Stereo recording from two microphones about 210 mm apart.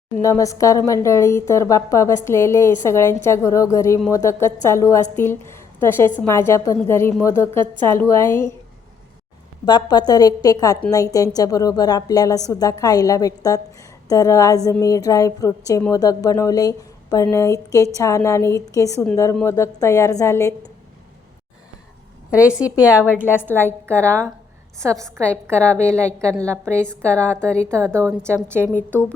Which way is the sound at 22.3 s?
5° right (ahead or behind).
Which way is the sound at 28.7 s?
10° left (ahead or behind).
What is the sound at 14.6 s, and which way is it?
A woman's voice, 15° left (ahead or behind).